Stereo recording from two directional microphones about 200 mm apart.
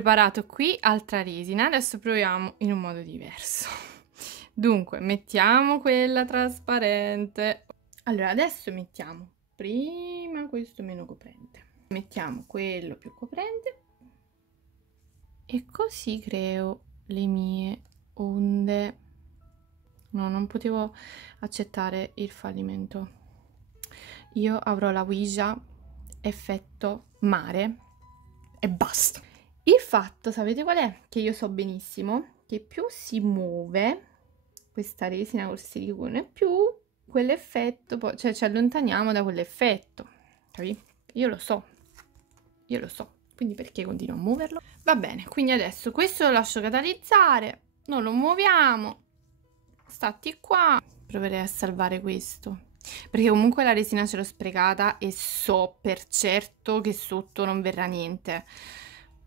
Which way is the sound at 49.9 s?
50° right (ahead or behind).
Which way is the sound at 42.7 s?
60° right (ahead or behind).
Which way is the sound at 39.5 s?
60° right (ahead or behind).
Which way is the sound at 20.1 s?
60° right (ahead or behind).